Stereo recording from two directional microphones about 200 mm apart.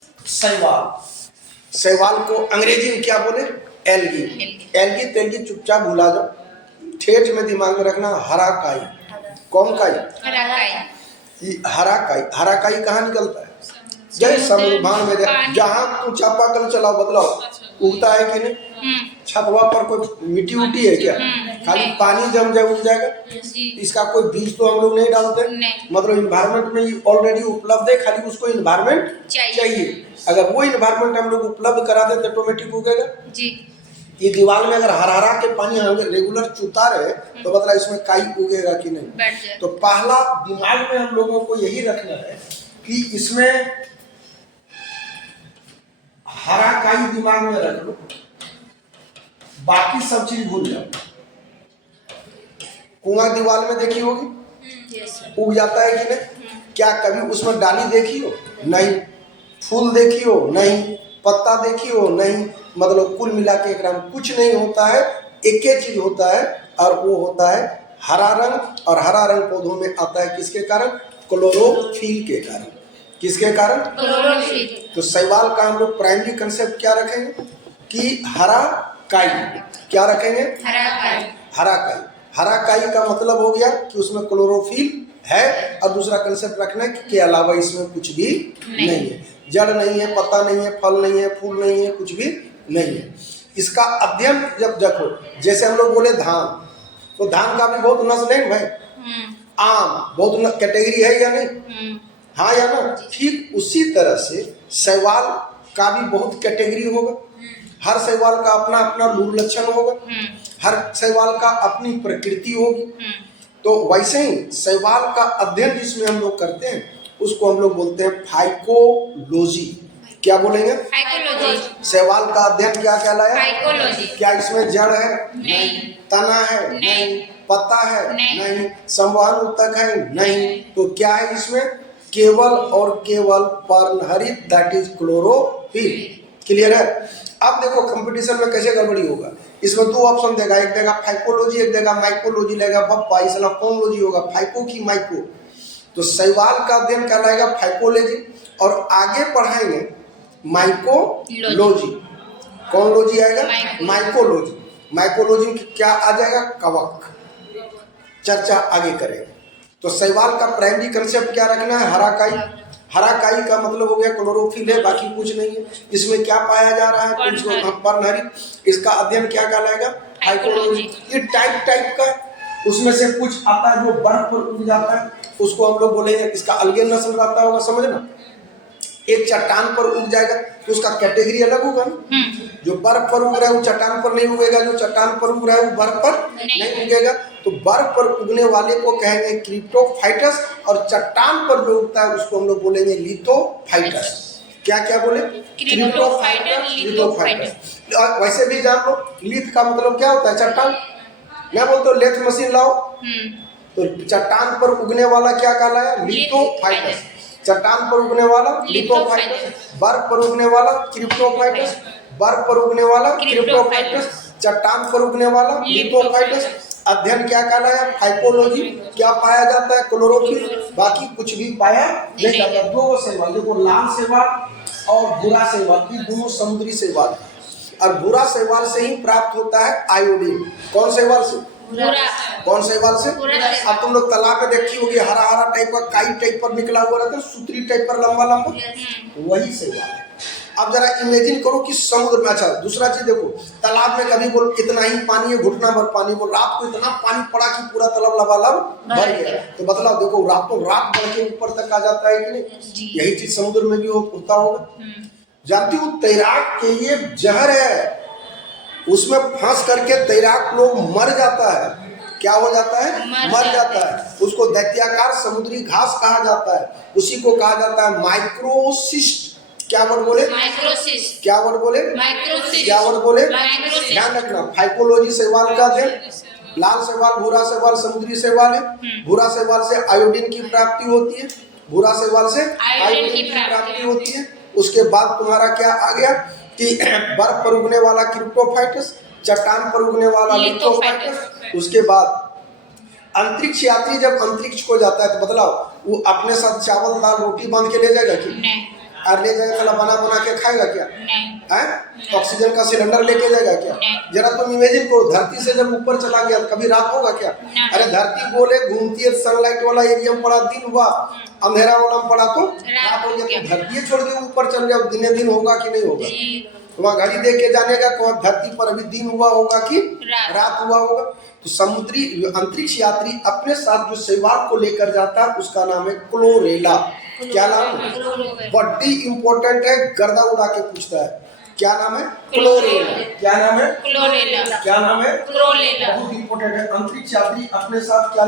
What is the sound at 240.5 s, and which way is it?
A man's voice, 40° left (ahead or behind).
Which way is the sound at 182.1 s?
30° right (ahead or behind).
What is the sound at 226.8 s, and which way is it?
A man's voice, 35° left (ahead or behind).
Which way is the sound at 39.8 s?
35° left (ahead or behind).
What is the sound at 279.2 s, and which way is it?
A man's voice, 40° left (ahead or behind).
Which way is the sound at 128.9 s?
40° left (ahead or behind).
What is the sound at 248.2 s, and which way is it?
Speech, 40° left (ahead or behind).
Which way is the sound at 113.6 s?
40° left (ahead or behind).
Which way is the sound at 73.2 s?
35° left (ahead or behind).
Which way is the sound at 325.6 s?
40° left (ahead or behind).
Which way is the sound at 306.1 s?
40° left (ahead or behind).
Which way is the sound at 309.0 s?
40° left (ahead or behind).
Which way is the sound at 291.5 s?
40° left (ahead or behind).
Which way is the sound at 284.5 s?
40° left (ahead or behind).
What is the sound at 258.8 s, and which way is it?
Speech, 40° left (ahead or behind).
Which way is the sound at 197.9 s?
40° left (ahead or behind).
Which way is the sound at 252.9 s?
40° left (ahead or behind).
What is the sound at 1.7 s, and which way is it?
A man's voice, 35° left (ahead or behind).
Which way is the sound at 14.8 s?
35° left (ahead or behind).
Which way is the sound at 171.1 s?
40° left (ahead or behind).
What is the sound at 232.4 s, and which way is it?
A man's voice, 40° left (ahead or behind).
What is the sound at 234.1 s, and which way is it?
Speech, 45° left (ahead or behind).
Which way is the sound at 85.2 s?
40° left (ahead or behind).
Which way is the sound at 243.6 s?
40° left (ahead or behind).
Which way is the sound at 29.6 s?
35° left (ahead or behind).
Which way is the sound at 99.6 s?
35° left (ahead or behind).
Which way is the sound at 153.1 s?
40° left (ahead or behind).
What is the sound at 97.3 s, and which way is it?
A man's voice, 40° left (ahead or behind).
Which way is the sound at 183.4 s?
40° left (ahead or behind).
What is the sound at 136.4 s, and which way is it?
Speech, 40° left (ahead or behind).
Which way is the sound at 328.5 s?
40° left (ahead or behind).